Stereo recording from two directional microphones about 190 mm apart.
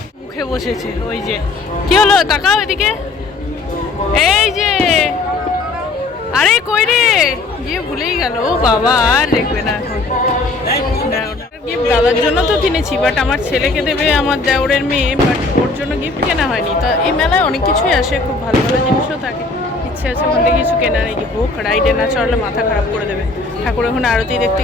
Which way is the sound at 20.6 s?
10° right (ahead or behind).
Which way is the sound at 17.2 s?
5° left (ahead or behind).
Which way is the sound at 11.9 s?
5° right (ahead or behind).